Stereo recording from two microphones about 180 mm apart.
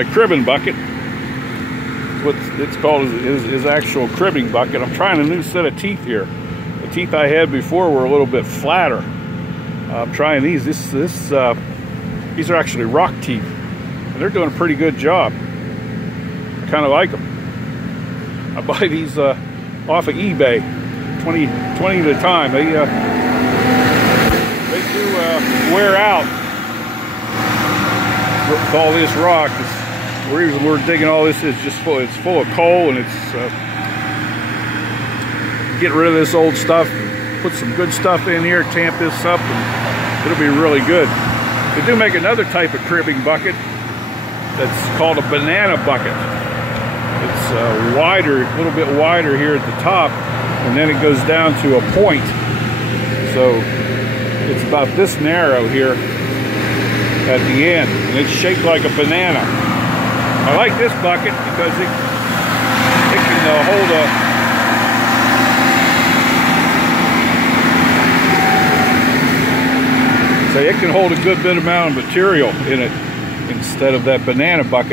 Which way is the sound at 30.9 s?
15° right (ahead or behind).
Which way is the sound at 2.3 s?
10° right (ahead or behind).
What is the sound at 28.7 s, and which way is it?
Speech, 20° right (ahead or behind).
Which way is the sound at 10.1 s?
5° right (ahead or behind).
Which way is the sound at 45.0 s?
10° right (ahead or behind).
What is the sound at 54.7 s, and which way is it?
Speech, 15° right (ahead or behind).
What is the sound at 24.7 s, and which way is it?
Vehicle, 65° right (ahead or behind).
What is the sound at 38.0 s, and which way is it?
Speech, 5° left (ahead or behind).